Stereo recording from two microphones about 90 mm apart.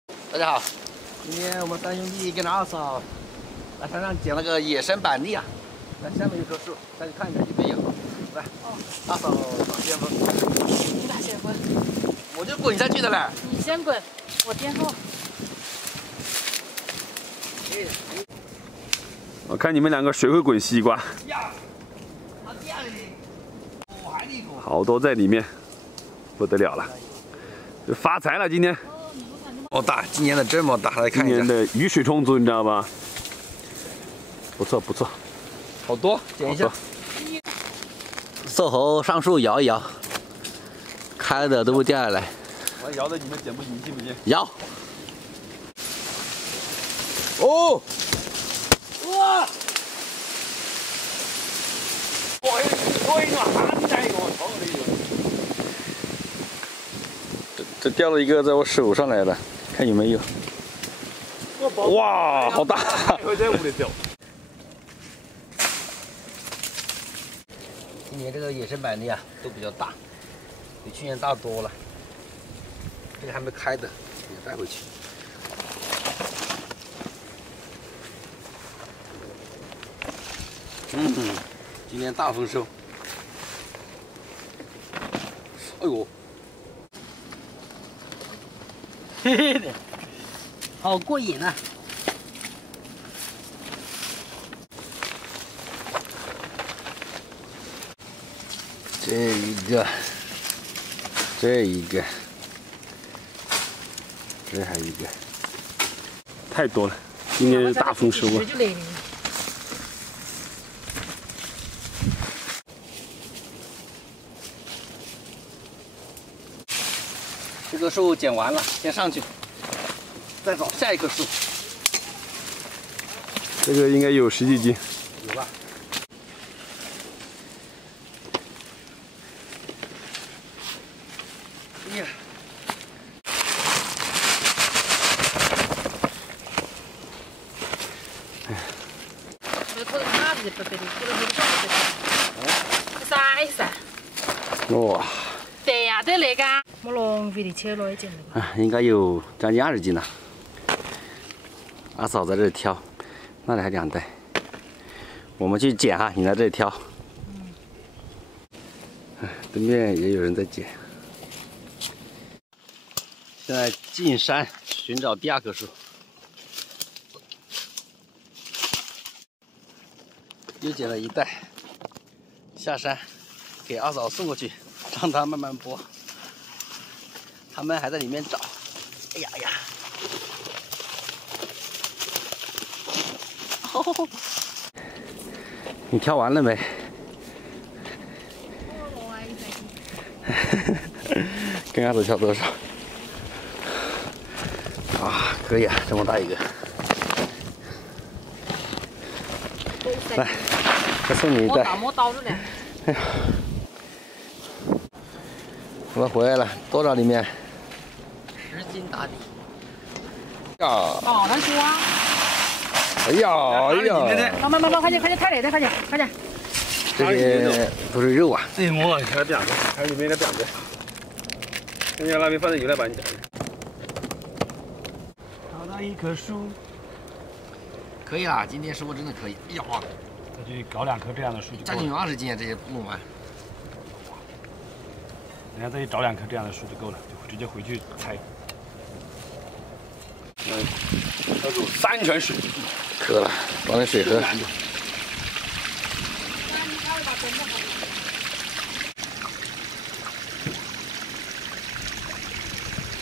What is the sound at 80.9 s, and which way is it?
Speech, centre (ahead or behind).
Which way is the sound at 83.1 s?
10° right (ahead or behind).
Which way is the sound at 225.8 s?
15° right (ahead or behind).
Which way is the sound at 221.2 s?
10° right (ahead or behind).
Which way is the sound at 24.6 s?
10° left (ahead or behind).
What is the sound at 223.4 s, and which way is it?
Clip-clop, centre (ahead or behind).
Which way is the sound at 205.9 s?
5° left (ahead or behind).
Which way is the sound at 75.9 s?
25° left (ahead or behind).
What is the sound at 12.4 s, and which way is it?
Speech, centre (ahead or behind).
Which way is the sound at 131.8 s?
Centre (ahead or behind).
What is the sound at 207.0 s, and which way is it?
Speech, 10° left (ahead or behind).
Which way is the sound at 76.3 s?
5° left (ahead or behind).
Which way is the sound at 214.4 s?
25° left (ahead or behind).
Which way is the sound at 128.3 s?
40° right (ahead or behind).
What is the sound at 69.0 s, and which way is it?
Speech, 5° left (ahead or behind).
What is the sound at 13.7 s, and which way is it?
Speech, 20° right (ahead or behind).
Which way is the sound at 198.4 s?
90° left.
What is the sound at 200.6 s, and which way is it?
Artillery fire, centre (ahead or behind).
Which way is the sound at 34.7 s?
5° left (ahead or behind).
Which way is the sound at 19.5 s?
5° right (ahead or behind).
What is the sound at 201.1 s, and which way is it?
Speech, 10° left (ahead or behind).